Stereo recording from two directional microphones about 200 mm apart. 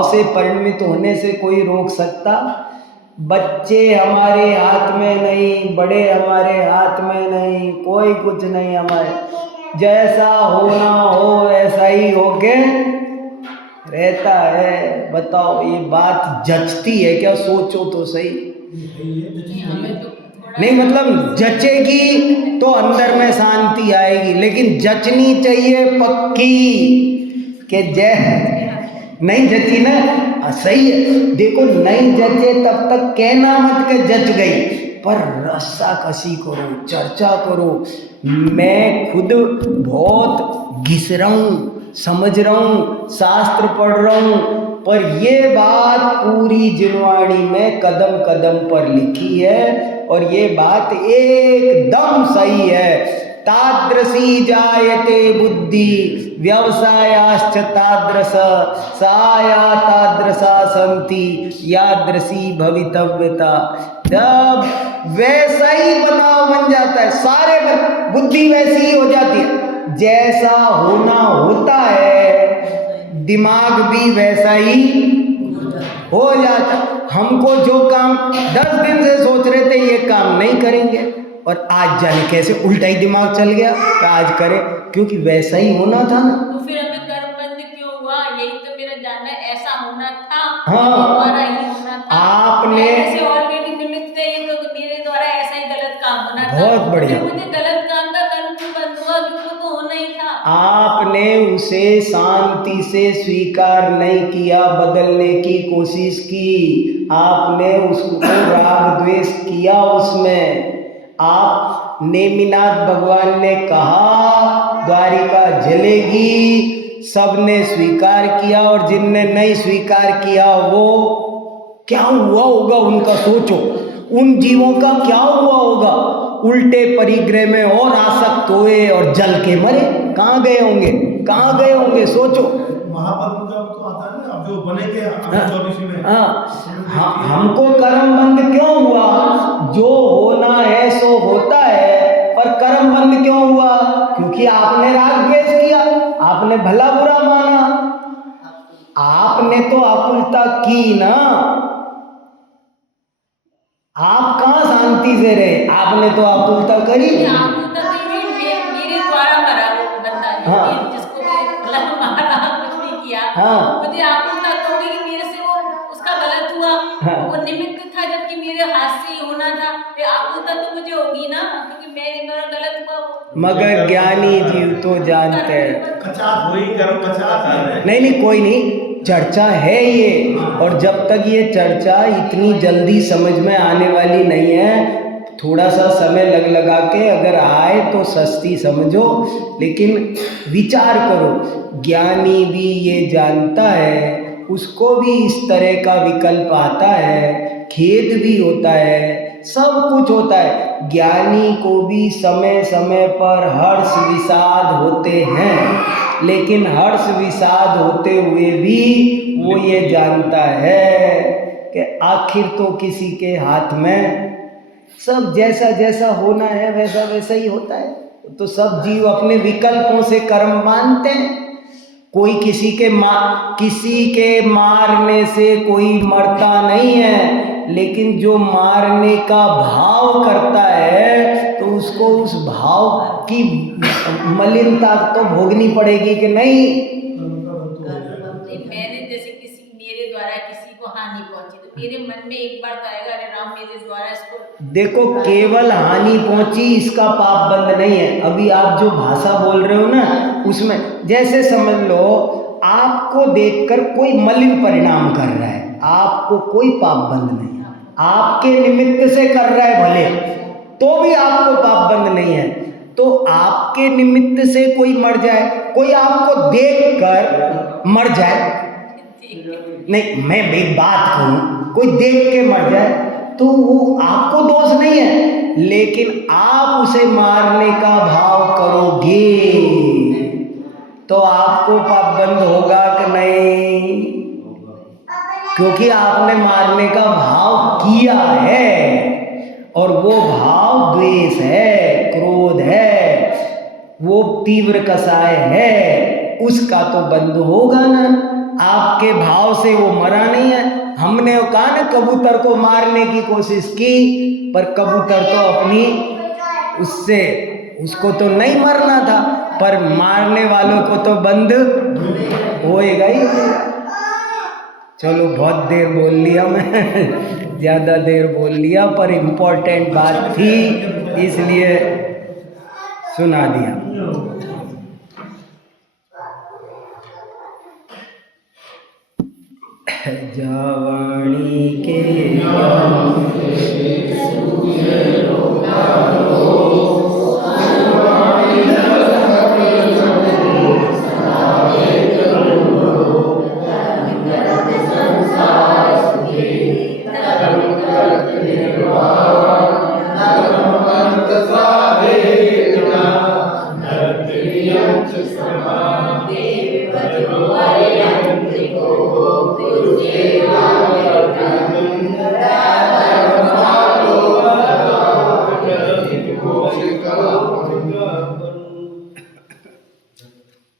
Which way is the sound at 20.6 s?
50° right (ahead or behind).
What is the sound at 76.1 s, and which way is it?
A man's voice, 45° right (ahead or behind).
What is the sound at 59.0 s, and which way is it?
Speech, 45° right (ahead or behind).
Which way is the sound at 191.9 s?
45° right (ahead or behind).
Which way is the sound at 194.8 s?
45° right (ahead or behind).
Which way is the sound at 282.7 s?
45° right (ahead or behind).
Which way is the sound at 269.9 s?
45° right (ahead or behind).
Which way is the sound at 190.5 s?
45° right (ahead or behind).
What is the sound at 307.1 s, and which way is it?
A woman's voice, 50° right (ahead or behind).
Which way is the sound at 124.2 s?
40° right (ahead or behind).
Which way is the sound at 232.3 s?
45° right (ahead or behind).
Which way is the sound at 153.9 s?
45° right (ahead or behind).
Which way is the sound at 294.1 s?
45° right (ahead or behind).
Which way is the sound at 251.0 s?
50° right (ahead or behind).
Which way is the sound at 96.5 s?
50° right (ahead or behind).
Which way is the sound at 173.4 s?
50° right (ahead or behind).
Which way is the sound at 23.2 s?
45° right (ahead or behind).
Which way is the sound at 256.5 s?
45° right (ahead or behind).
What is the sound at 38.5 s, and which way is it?
Music, 45° right (ahead or behind).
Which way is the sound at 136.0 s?
45° right (ahead or behind).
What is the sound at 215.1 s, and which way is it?
Mantra, 45° right (ahead or behind).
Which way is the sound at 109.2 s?
45° right (ahead or behind).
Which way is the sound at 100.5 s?
45° right (ahead or behind).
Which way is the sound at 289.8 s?
45° right (ahead or behind).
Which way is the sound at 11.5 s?
50° right (ahead or behind).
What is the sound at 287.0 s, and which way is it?
Speech, 50° right (ahead or behind).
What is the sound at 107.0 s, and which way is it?
Speech, 45° right (ahead or behind).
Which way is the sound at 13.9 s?
45° right (ahead or behind).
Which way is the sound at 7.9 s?
45° right (ahead or behind).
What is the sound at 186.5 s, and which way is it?
Speech, 50° right (ahead or behind).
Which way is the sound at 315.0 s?
50° right (ahead or behind).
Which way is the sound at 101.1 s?
50° right (ahead or behind).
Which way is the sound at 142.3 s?
45° right (ahead or behind).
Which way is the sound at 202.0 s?
45° right (ahead or behind).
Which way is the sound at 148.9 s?
45° right (ahead or behind).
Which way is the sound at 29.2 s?
45° right (ahead or behind).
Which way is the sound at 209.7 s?
45° right (ahead or behind).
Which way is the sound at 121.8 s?
45° right (ahead or behind).